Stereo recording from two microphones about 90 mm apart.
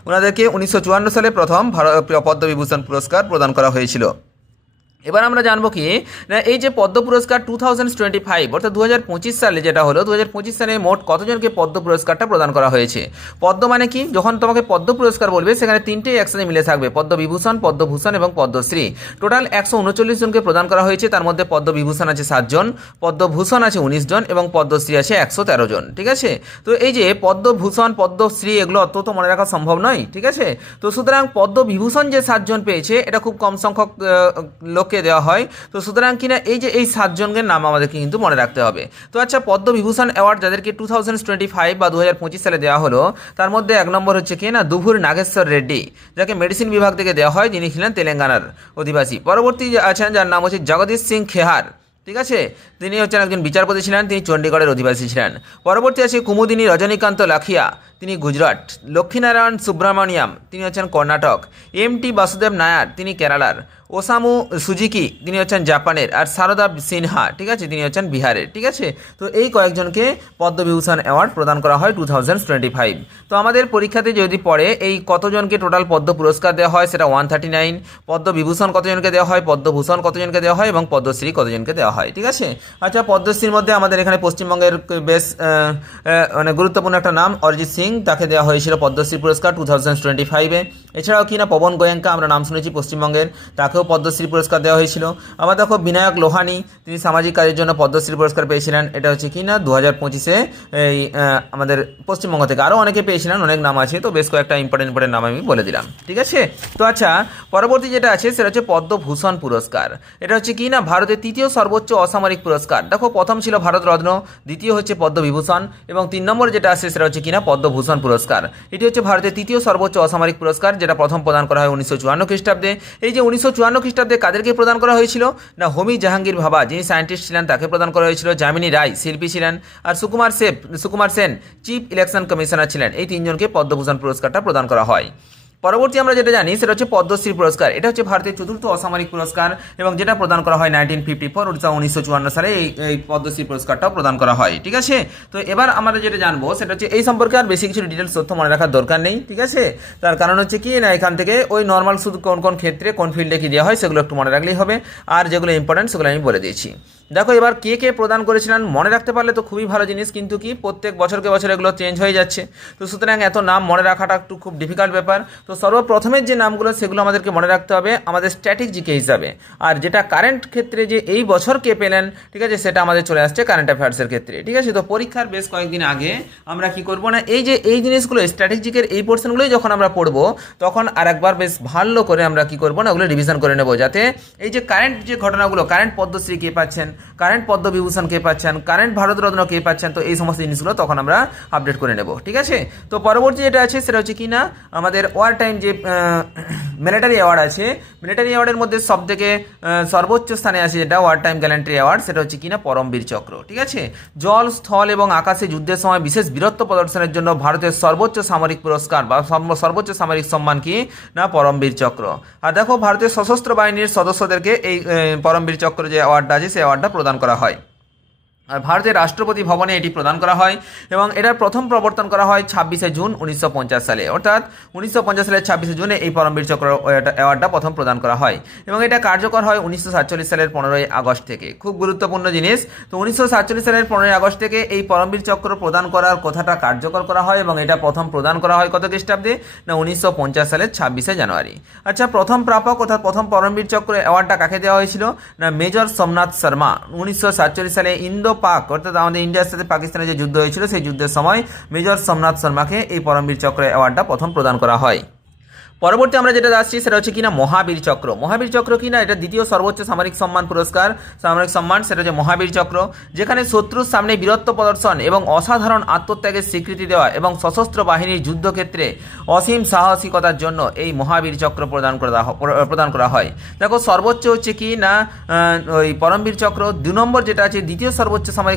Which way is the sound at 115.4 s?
15° right (ahead or behind).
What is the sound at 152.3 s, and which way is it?
Speech, 20° right (ahead or behind).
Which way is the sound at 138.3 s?
25° right (ahead or behind).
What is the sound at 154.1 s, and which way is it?
Speech, 20° right (ahead or behind).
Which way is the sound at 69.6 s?
40° right (ahead or behind).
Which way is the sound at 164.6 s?
10° right (ahead or behind).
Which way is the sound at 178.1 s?
5° left (ahead or behind).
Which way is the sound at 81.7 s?
35° right (ahead or behind).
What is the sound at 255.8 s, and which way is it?
A man's voice, 5° right (ahead or behind).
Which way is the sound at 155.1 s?
Centre (ahead or behind).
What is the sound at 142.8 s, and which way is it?
Speech, 50° right (ahead or behind).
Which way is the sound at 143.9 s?
Centre (ahead or behind).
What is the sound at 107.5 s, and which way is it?
Speech, 10° right (ahead or behind).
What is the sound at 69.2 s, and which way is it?
Speech, 40° right (ahead or behind).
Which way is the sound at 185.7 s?
15° right (ahead or behind).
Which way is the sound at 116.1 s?
5° right (ahead or behind).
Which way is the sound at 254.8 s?
5° right (ahead or behind).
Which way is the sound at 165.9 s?
35° right (ahead or behind).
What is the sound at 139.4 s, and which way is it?
Speech, 20° right (ahead or behind).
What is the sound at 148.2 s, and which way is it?
Speech, 25° right (ahead or behind).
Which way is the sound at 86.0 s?
15° right (ahead or behind).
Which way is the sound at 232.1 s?
15° right (ahead or behind).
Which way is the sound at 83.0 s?
40° right (ahead or behind).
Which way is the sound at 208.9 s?
10° right (ahead or behind).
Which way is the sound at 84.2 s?
45° right (ahead or behind).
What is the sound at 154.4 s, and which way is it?
Speech, 30° right (ahead or behind).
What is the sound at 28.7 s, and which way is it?
Speech, 25° right (ahead or behind).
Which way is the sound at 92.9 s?
45° right (ahead or behind).